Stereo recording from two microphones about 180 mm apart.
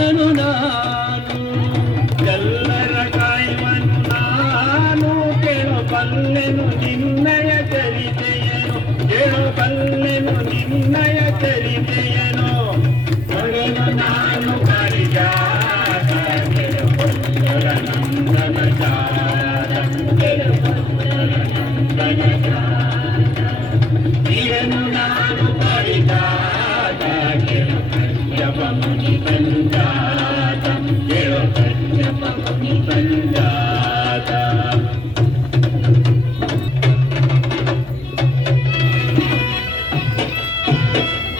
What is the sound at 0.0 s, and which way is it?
Music, 35° right (ahead or behind).